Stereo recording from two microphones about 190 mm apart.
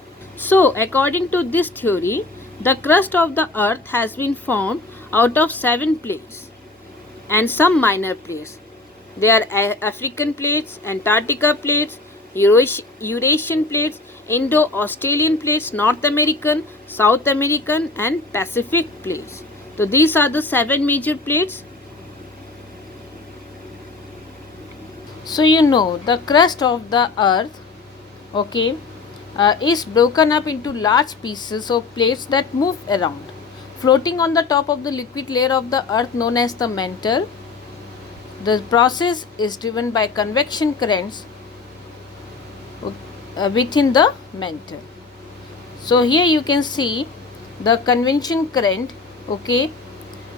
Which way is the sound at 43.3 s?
20° left (ahead or behind).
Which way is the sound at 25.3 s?
20° left (ahead or behind).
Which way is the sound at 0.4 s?
10° left (ahead or behind).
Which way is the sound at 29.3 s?
20° left (ahead or behind).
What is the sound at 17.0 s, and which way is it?
A woman's voice, 10° left (ahead or behind).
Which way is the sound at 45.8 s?
20° left (ahead or behind).